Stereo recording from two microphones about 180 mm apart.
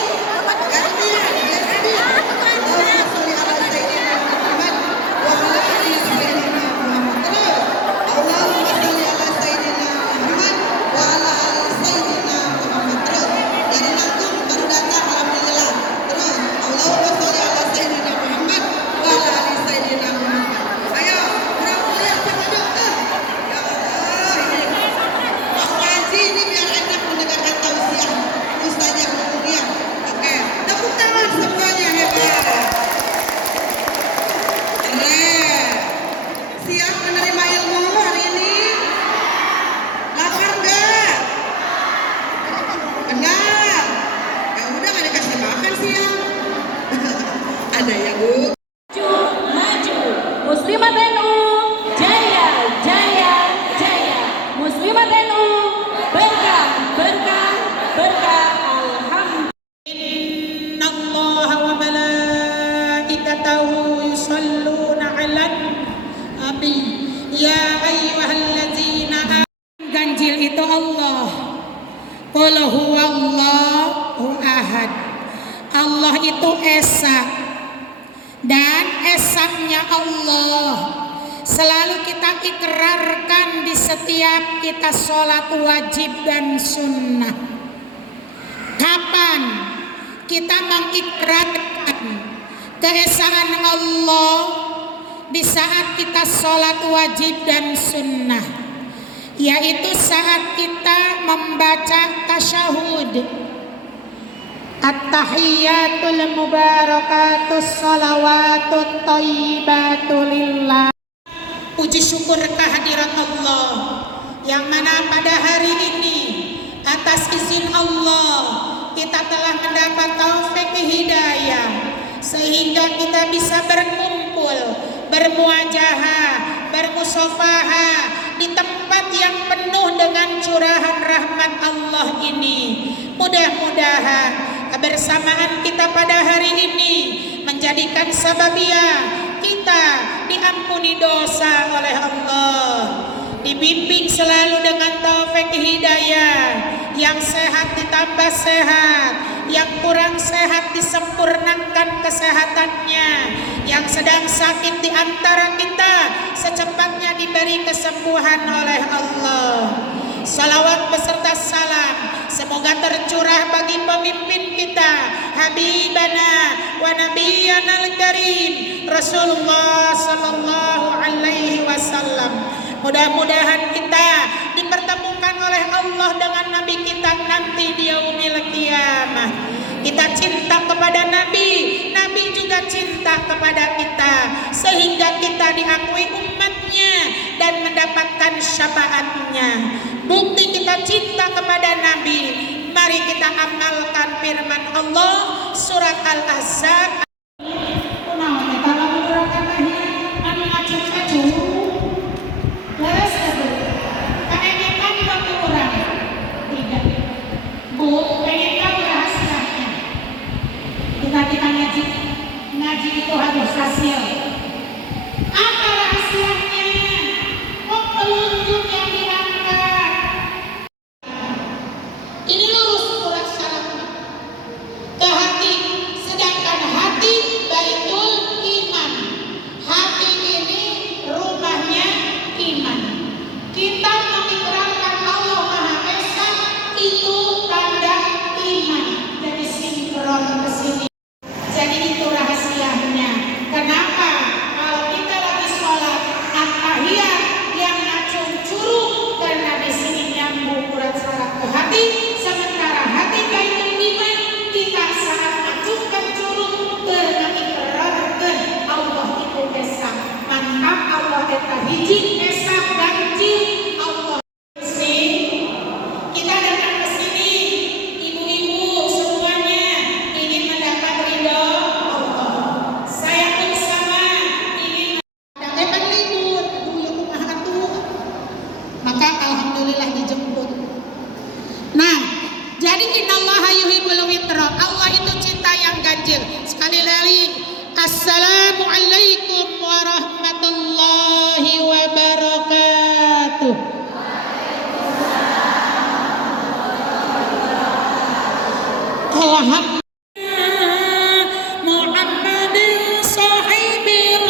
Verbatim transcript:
Ada ya Bu? Maju, maju, Muslimat N U, jaya, jaya, jaya, Muslimat N U, berkah, berkah, berkah, alhamdulillah. Innallaha wa malaikatahu yusholluna 'alan nabi, ya ayyuhalladzina amanu. Ganjil itu Allah. Qul huwallahu ahad. Allah itu esa. Dan esanya Allah selalu kita ikrarkan di setiap kita sholat wajib dan sunnah. Kapan kita mengikrarkan keesaan Allah? Di saat kita sholat wajib dan sunnah, yaitu saat kita membaca tasyahud, at-tahiyyatul mubarakatus sholawatut thayyibatul lillah. Puji syukur kehadirat Allah yang mana pada hari ini atas izin Allah kita telah mendapat taufik hidayah sehingga kita bisa berkumpul, bermuajahah, bermusafahah di tempat yang penuh dengan curahan rahmat Allah ini. Mudah-mudahan kebersamaan kita pada hari ini menjadikan sababiyah kita diampuni dosa oleh Allah, dibimbing selalu dengan taufik hidayah, yang sehat ditambah sehat, yang kurang sehat disempurnakan kesehatannya, yang sedang sakit di antara kita secepatnya diberi kesembuhan oleh Allah. Salawat beserta salam Semoga tercurah bagi pemimpin kita, Habibana wa Nabiyana al-Karim Rasulullah sallallahu alaihi wasallam. Mudah-mudahan kita dipertemukan oleh Allah dengan Nabi kita nanti di yaumil qiyamah. Kita cinta kepada Nabi, Nabi juga cinta kepada kita, sehingga kita diakui umatnya dan mendapatkan syafaatnya. Bukti kita cinta kepada Nabi, mari kita amalkan firman Allah surat Al-Ahzab. Kita ngaji, ngaji itu harus hasil. Apa rahasianya? Oh, petunjuk yang dirangkai. Ini lurus surat syaratnya ke hati, sedangkan hati baitul iman. Hati ini rumahnya iman. Kita mengikrarkan Allah Maha Esa, itu tanda iman. Jadi sinkron ke sini. Jadi itu rahasianya. Kenapa? Kalau kita lagi sholat at-tahiyat yang ngacung curug, karena di sini nyambung urat salat ke hati, sementara hati baitul iman kita saat ngacungkan curug mengikrarkan Allah itu esa. Mantap, Allah eta hiji esa ganjil Allah. Kita datang ke sini, ibu-ibu semuanya ingin mendapat ridho Allah. Saya pun sama ingin mendapat libur. Aduh ya kumaha tuh. Maka alhamdulillah dijemput. Nah, jadi innallaha yuhibbul witra. Allah itu cinta yang ganjil. Sekali lagi, assalamualaikum warahmatullahi wabarakatuh. Alhamdulillah.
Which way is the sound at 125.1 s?
90° left.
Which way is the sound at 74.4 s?
60° left (ahead or behind).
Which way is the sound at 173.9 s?
90° left.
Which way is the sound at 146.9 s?
90° left.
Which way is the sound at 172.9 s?
90° left.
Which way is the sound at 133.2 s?
90° left.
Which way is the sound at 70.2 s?
60° left (ahead or behind).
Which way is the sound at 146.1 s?
80° left.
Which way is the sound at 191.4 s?
90° left.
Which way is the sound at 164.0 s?
90° left.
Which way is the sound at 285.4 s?
90° left.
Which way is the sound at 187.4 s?
90° left.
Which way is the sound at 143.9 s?
85° left.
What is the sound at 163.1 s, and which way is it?
A man's voice, 80° left.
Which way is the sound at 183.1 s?
90° left.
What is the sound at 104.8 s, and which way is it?
A woman's voice, 15° left (ahead or behind).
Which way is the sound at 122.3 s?
90° left.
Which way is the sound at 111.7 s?
75° left (ahead or behind).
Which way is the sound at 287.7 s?
90° left.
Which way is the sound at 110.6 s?
25° right (ahead or behind).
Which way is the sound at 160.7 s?
80° left.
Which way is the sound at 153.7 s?
80° left.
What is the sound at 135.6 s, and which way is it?
A woman's voice, 90° left.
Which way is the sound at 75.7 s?
60° left (ahead or behind).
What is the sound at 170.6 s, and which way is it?
Speech, 90° left.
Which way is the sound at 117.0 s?
90° left.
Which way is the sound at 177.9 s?
90° left.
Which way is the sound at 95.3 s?
50° left (ahead or behind).